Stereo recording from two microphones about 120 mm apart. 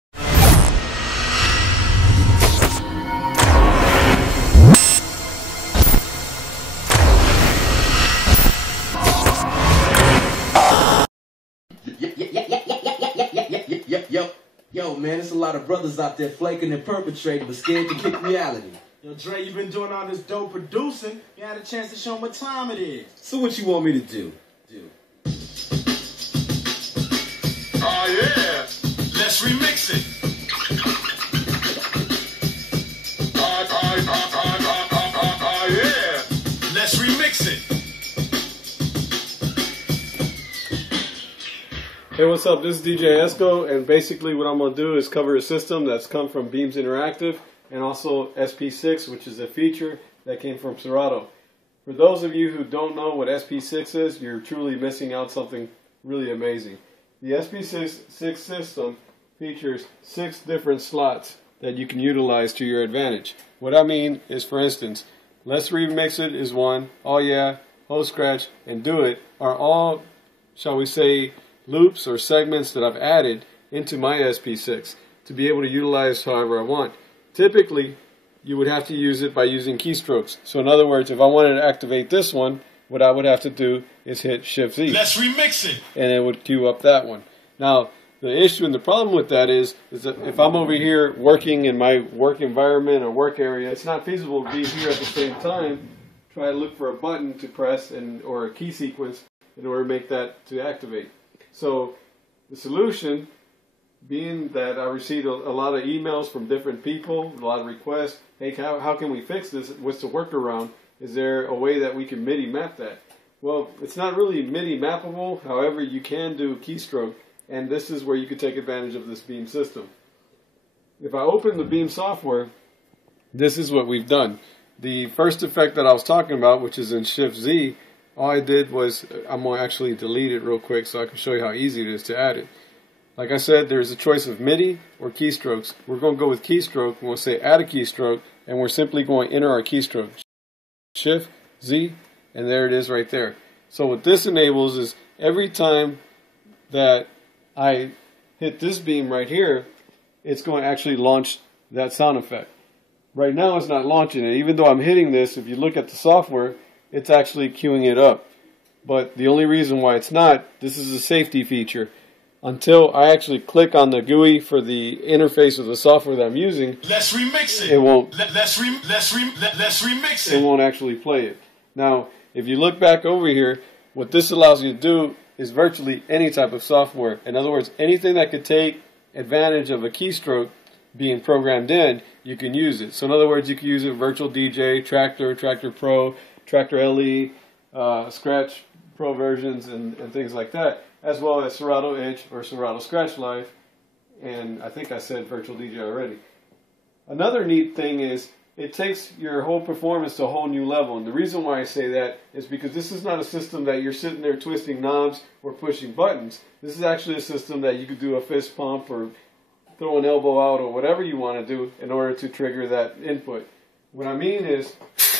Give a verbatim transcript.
Yo, man, there's a lot of brothers out there flaking and perpetrating, but scared to kick reality. Yo, Dre, you've been doing all this dope producing. You had a chance to show them what time it is. So what you want me to do? Do. Oh, yeah. Let's remix it. Oh, oh, oh, oh, oh, oh, oh, oh, yeah. Let's remix it. Hey, what's up? This is D J Esco, and basically what I'm going to do is cover a system that's come from Beams Interactive and also S P six, which is a feature that came from Serato. For those of you who don't know what S P six is, you're truly missing out something really amazing. The S P six system features six different slots that you can utilize to your advantage. What I mean is, for instance, Let's Remix It is one, Oh Yeah, Oh Scratch, and Do It are all, shall we say, loops or segments that I've added into my S P six to be able to utilize however I want. Typically, you would have to use it by using keystrokes. So in other words, if I wanted to activate this one, what I would have to do is hit Shift Z. Let's remix it. And it would queue up that one. Now, the issue and the problem with that is, is that if I'm over here working in my work environment or work area, it's not feasible to be here at the same time, try to look for a button to press and or a key sequence in order to make that to activate. So the solution, being that I received a, a lot of emails from different people, a lot of requests, hey, how, how can we fix this? What's the workaround? Is there a way that we can MIDI map that? Well, it's not really MIDI mappable. However, you can do keystroke, and this is where you can take advantage of this Beam system. If I open the Beam software, this is what we've done. The first effect that I was talking about, which is in Shift Z, all I did was, I'm going to actually delete it real quick so I can show you how easy it is to add it. Like I said, there's a choice of MIDI or keystrokes. We're going to go with keystroke, and we'll say add a keystroke, and we're simply going to enter our keystroke. Shift Z, and there it is right there. So what this enables is every time that I hit this beam right here, it's going to actually launch that sound effect. Right now it's not launching it. Even though I'm hitting this, if you look at the software, it's actually queuing it up. But the only reason why it's not, this is a safety feature. Until I actually click on the G U I for the interface of the software that I'm using, let's remix it. It won't. Let, let's re, let's re, let, let's remix it. It won't actually play it. Now, if you look back over here, what this allows you to do is virtually any type of software. In other words, anything that could take advantage of a keystroke being programmed in, you can use it. So in other words, you can use it Virtual D J, Traktor, Traktor Pro, Traktor L E, uh, Scratch Pro versions, and, and things like that, as well as Serato Edge or Serato Scratch Live, and I think I said Virtual D J already. Another neat thing is it takes your whole performance to a whole new level, and the reason why I say that is because this is not a system that you're sitting there twisting knobs or pushing buttons. This is actually a system that you could do a fist pump or throw an elbow out or whatever you want to do in order to trigger that input. What I mean is,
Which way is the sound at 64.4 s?
45° left (ahead or behind).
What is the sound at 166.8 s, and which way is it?
A man's voice, centre (ahead or behind).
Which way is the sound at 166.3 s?
70° left (ahead or behind).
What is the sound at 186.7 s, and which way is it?
Speech, 90° left.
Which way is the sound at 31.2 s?
15° left (ahead or behind).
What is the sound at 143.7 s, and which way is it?
Speech, 35° left (ahead or behind).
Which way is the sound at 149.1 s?
90° left.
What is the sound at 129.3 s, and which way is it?
Speech, 35° left (ahead or behind).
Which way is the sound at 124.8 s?
30° left (ahead or behind).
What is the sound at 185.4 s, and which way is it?
Speech, 55° left (ahead or behind).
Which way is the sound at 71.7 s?
45° left (ahead or behind).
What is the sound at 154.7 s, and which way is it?
Speech, 90° left.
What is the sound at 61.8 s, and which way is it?
Speech, 90° left.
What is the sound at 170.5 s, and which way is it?
Speech, 90° left.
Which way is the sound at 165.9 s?
55° left (ahead or behind).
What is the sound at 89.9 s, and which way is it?
Speech, 35° left (ahead or behind).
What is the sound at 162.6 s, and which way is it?
Speech, 55° left (ahead or behind).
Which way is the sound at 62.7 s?
65° left (ahead or behind).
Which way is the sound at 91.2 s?
90° left.